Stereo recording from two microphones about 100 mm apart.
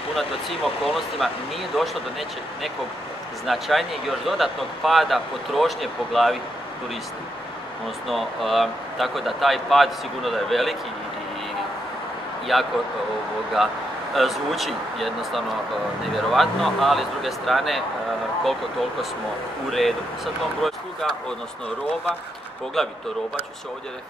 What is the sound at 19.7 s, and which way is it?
Speech, centre (ahead or behind).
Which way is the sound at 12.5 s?
Centre (ahead or behind).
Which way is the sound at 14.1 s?
Centre (ahead or behind).